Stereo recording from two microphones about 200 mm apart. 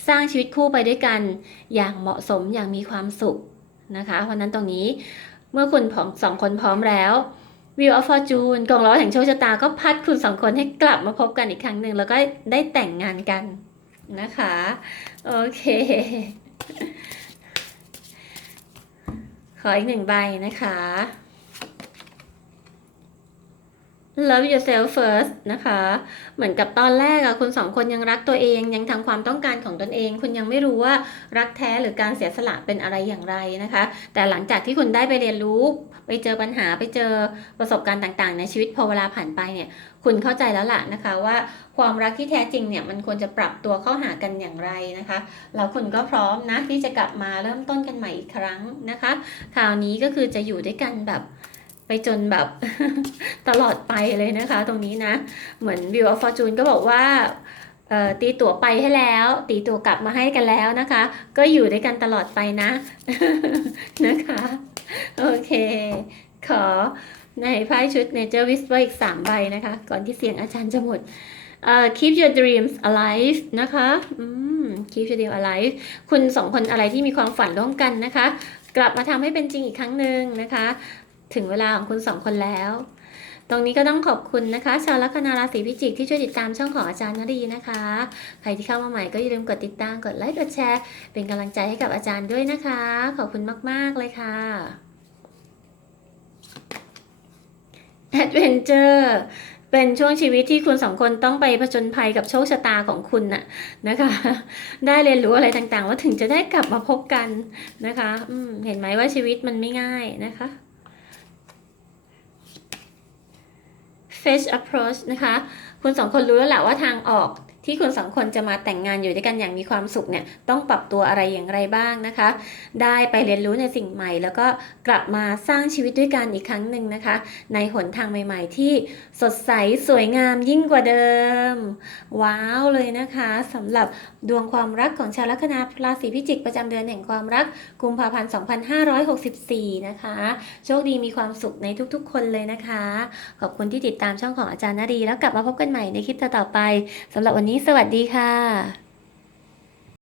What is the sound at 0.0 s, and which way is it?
A woman's voice, 50° left (ahead or behind).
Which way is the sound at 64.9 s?
55° left (ahead or behind).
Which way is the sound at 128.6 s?
50° left (ahead or behind).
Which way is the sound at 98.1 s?
50° left (ahead or behind).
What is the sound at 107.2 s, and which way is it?
A woman's voice, 55° left (ahead or behind).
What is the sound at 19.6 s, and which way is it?
A woman's voice, 50° left (ahead or behind).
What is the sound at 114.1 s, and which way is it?
A woman's voice, 50° left (ahead or behind).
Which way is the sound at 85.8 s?
50° left (ahead or behind).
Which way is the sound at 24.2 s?
50° left (ahead or behind).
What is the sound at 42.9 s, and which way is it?
A woman's voice, 50° left (ahead or behind).